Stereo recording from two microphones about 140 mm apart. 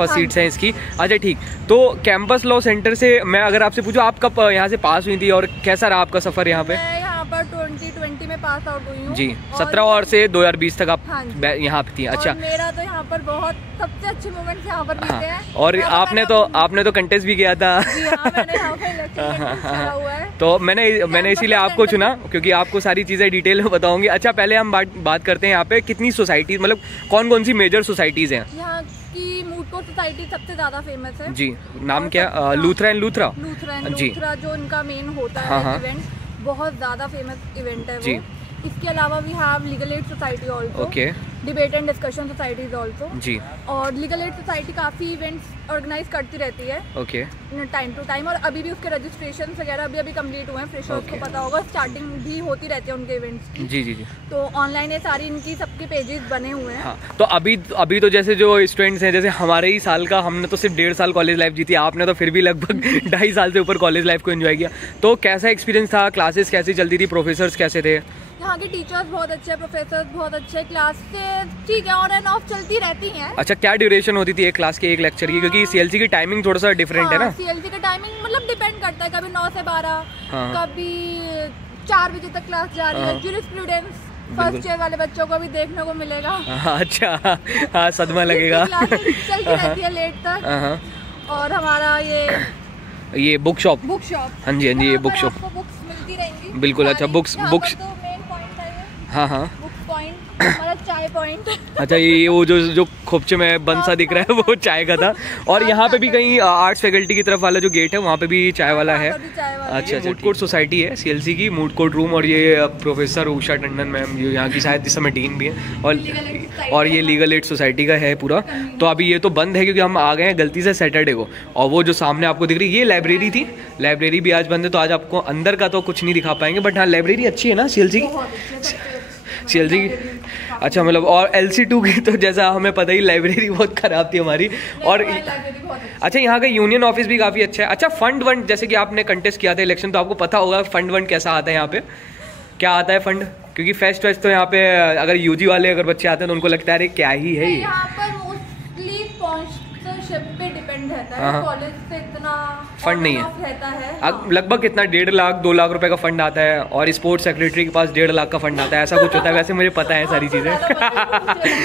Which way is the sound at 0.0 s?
10° left (ahead or behind).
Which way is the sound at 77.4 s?
30° left (ahead or behind).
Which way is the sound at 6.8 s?
30° left (ahead or behind).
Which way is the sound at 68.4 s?
35° left (ahead or behind).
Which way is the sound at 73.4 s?
10° left (ahead or behind).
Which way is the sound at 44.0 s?
30° left (ahead or behind).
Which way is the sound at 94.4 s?
10° left (ahead or behind).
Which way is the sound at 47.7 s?
30° left (ahead or behind).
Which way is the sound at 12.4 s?
35° left (ahead or behind).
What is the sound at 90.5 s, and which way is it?
Speech, 10° left (ahead or behind).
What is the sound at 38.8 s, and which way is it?
Speech, 40° left (ahead or behind).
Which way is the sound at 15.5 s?
10° left (ahead or behind).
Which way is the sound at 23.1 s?
10° left (ahead or behind).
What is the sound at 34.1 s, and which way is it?
Speech, 30° left (ahead or behind).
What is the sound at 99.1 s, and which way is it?
A woman's voice, 5° left (ahead or behind).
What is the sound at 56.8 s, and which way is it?
A man's voice, 10° left (ahead or behind).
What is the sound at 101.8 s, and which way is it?
Speech, 10° right (ahead or behind).